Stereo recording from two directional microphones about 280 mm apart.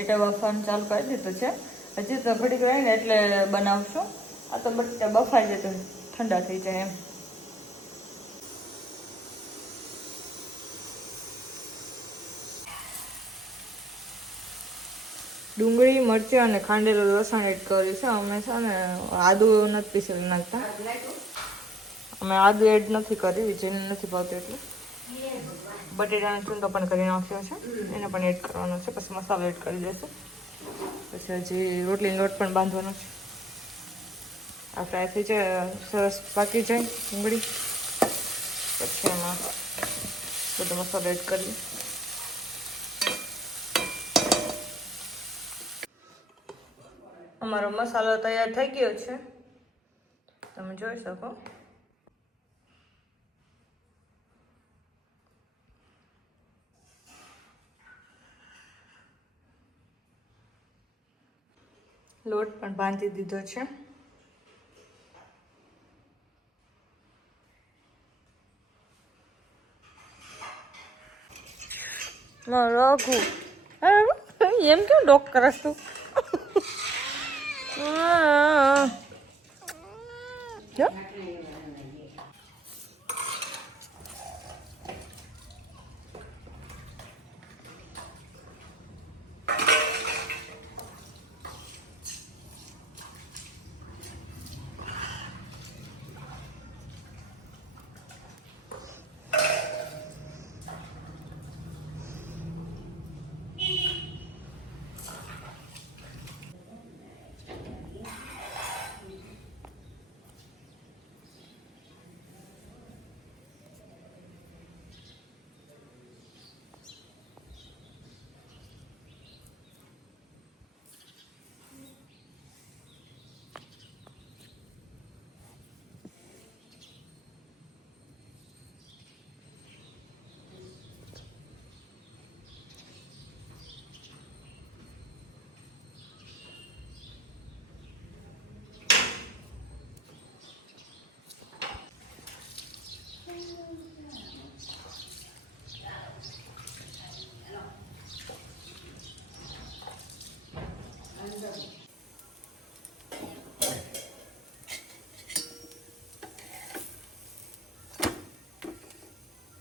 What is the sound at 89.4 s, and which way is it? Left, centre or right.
Cutlery, right.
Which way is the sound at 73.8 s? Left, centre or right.
Centre.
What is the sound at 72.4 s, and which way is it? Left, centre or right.
Speech, centre.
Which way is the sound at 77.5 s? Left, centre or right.
Centre.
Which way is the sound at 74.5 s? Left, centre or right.
Centre.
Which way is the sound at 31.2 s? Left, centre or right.
Centre.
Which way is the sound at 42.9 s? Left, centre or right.
Centre.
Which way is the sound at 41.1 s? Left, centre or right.
Centre.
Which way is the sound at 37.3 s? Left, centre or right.
Centre.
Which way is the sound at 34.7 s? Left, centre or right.
Centre.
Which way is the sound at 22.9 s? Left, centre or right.
Centre.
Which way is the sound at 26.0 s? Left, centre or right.
Centre.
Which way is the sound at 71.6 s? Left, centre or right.
Centre.